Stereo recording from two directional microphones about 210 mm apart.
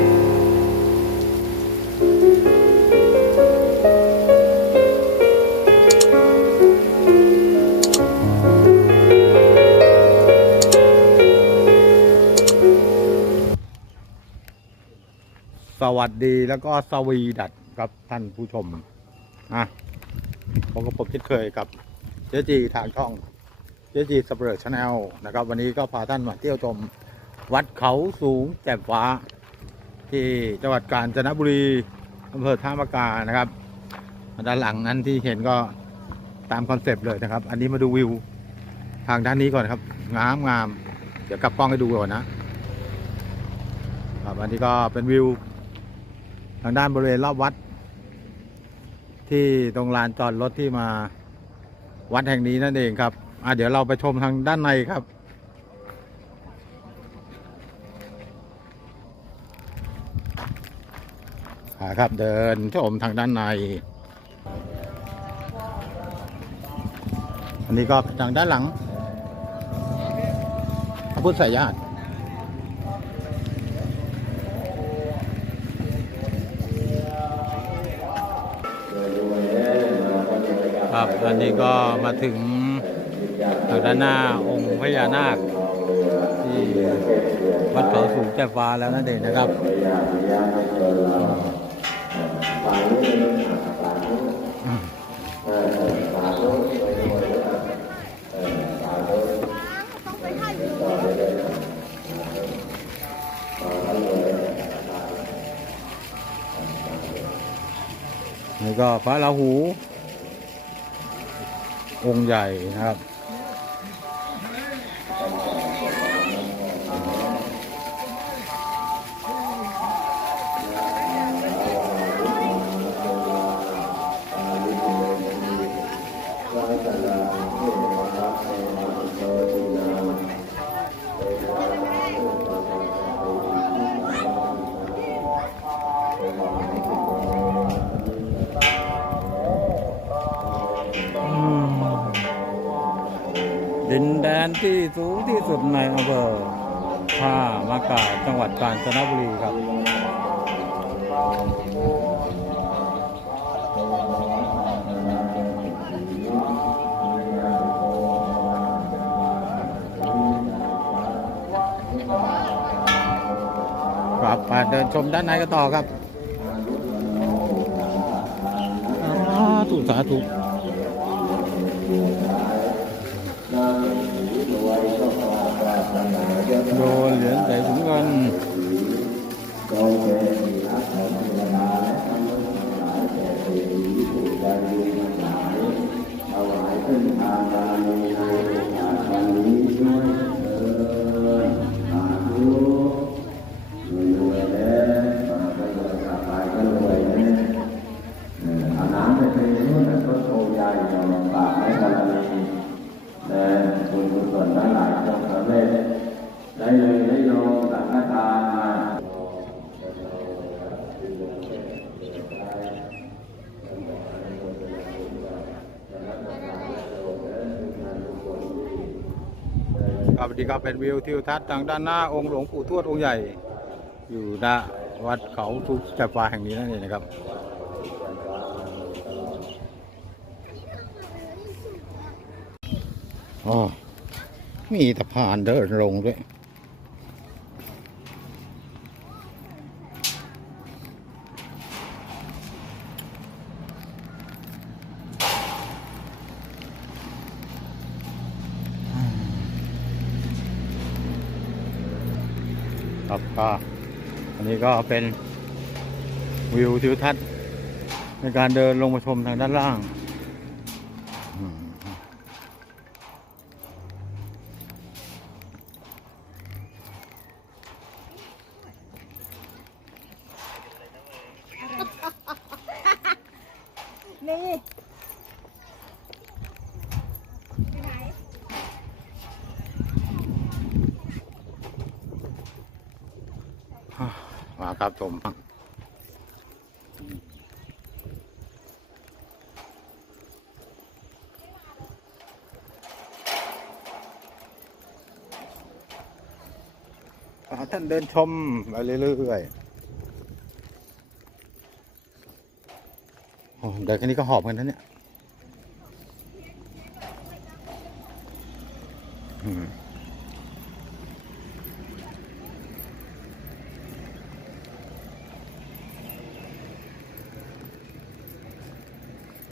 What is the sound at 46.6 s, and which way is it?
A man's voice, 10° right (ahead or behind).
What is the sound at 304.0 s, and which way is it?
Speech, 15° right (ahead or behind).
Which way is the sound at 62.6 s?
Centre (ahead or behind).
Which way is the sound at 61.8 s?
15° right (ahead or behind).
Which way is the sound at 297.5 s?
10° right (ahead or behind).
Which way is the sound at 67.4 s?
15° right (ahead or behind).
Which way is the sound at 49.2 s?
10° right (ahead or behind).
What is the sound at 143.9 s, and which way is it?
Speech, 10° right (ahead or behind).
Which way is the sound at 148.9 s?
30° right (ahead or behind).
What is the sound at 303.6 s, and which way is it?
A man's voice, 30° right (ahead or behind).